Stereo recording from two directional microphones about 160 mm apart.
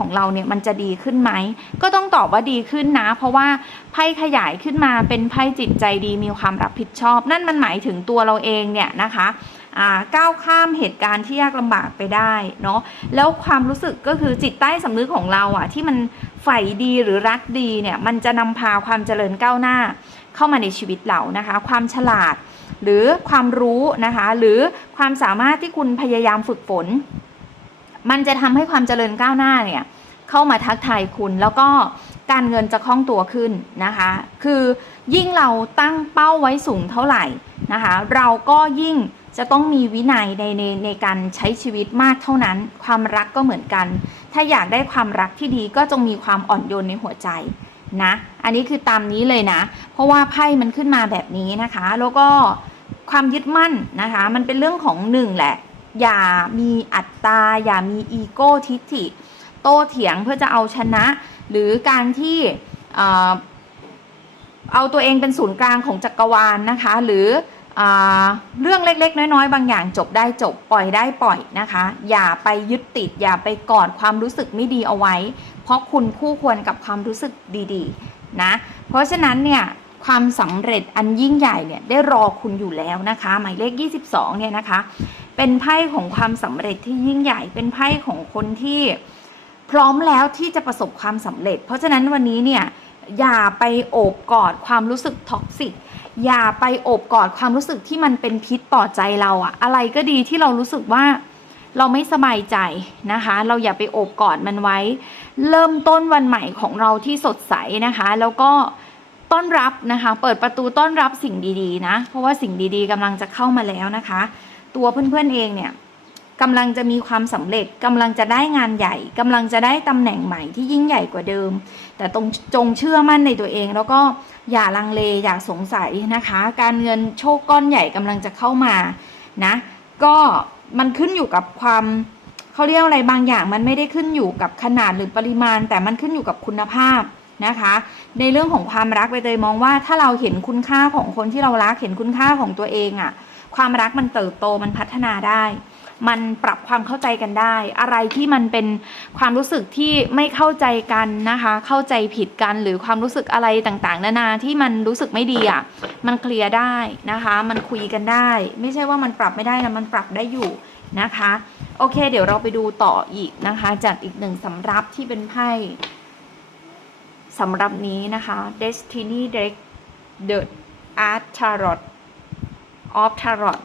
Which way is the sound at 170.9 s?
10° left (ahead or behind).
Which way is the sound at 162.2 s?
25° left (ahead or behind).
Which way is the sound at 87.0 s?
15° left (ahead or behind).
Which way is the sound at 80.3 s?
35° left (ahead or behind).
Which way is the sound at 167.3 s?
15° left (ahead or behind).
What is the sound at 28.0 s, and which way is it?
A woman's voice, 15° left (ahead or behind).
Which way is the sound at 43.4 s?
20° left (ahead or behind).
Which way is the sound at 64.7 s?
15° left (ahead or behind).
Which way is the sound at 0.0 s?
15° left (ahead or behind).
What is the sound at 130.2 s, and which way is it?
A woman's voice, 20° left (ahead or behind).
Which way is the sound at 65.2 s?
20° left (ahead or behind).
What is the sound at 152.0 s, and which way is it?
A woman's voice, centre (ahead or behind).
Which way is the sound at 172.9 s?
10° left (ahead or behind).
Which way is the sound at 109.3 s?
10° left (ahead or behind).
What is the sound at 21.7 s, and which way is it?
A woman's voice, 15° left (ahead or behind).